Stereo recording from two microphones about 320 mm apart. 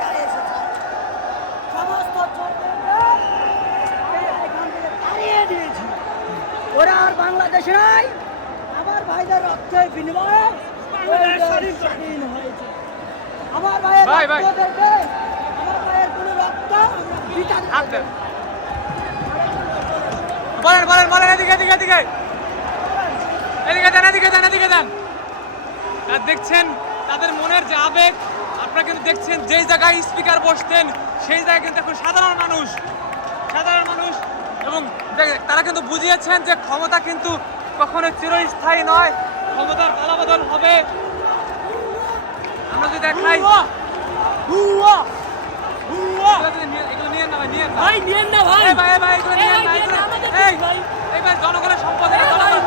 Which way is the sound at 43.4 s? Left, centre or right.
Centre.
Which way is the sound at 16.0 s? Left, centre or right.
Left.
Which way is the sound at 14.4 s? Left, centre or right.
Centre.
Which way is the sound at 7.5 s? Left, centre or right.
Left.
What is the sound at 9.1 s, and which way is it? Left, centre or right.
A man's voice, left.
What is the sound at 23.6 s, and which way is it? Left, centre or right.
A man's voice, centre.